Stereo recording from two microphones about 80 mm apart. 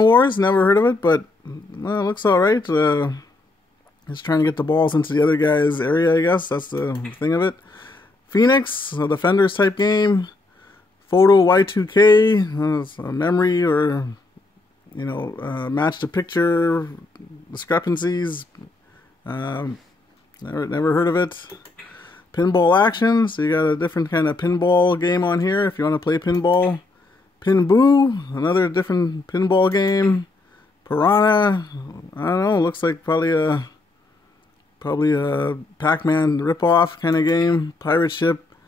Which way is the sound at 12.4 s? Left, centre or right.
Left.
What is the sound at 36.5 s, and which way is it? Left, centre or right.
Speech, left.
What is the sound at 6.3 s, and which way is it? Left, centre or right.
Speech, left.